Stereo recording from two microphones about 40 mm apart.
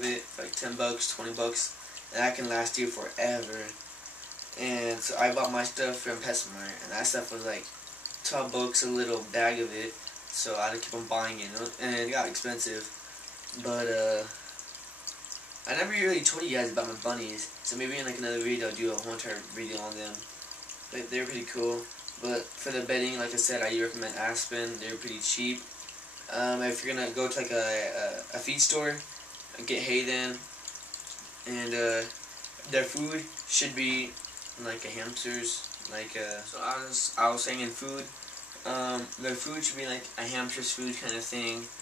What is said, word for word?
it for like ten bucks, twenty bucks, and that can last you forever. And so I bought my stuff from PetSmart, and that stuff was like twelve bucks a little bag of it. So I had to keep on buying it, and it got expensive. But uh, I never really told you guys about my bunnies, so maybe in like another video I'll do a whole entire video on them. But they're pretty cool. But for the bedding, like I said, I recommend Aspen. They're pretty cheap. Um, if you're gonna go to like a, a, a feed store, get Hayden, and uh, their food should be like a hamster's. Like uh, so I was I was saying in food, um, their food should be like a hamster's food kind of thing.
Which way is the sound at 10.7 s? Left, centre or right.
Right.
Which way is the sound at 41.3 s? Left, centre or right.
Right.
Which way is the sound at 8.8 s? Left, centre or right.
Right.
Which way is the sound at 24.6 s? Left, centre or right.
Right.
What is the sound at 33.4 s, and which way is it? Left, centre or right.
Speech, centre.